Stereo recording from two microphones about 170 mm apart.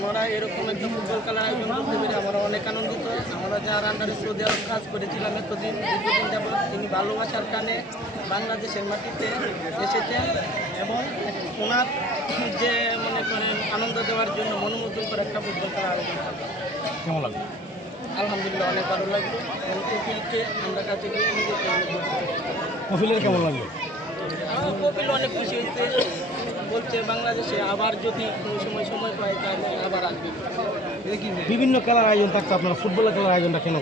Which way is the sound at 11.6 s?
20° left (ahead or behind).